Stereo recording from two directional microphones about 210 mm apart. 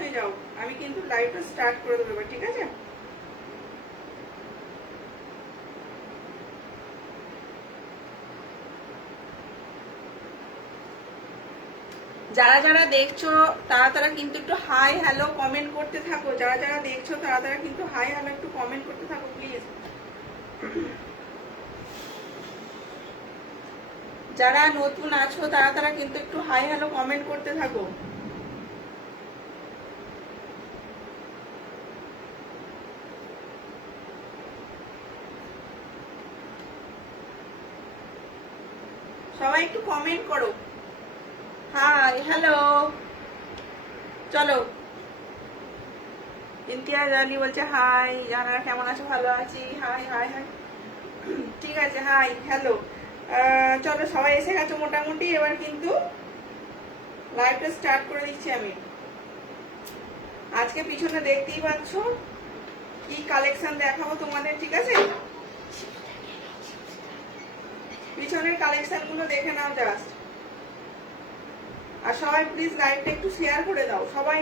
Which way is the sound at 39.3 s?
10° right (ahead or behind).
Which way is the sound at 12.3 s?
15° right (ahead or behind).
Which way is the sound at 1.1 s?
10° right (ahead or behind).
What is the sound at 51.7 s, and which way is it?
Speech, 10° right (ahead or behind).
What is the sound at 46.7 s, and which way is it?
Speech, 10° right (ahead or behind).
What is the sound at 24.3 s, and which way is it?
A woman's voice, 15° right (ahead or behind).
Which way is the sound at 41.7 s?
15° right (ahead or behind).